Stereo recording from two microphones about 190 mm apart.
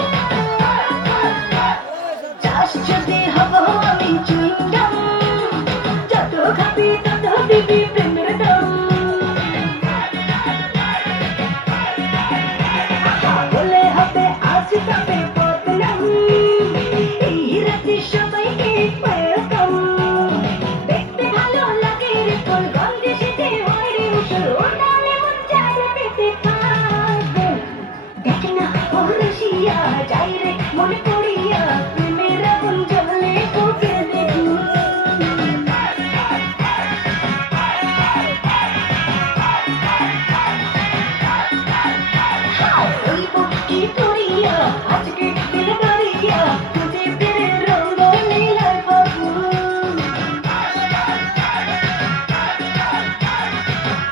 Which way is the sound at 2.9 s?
80° left.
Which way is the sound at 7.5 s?
75° left (ahead or behind).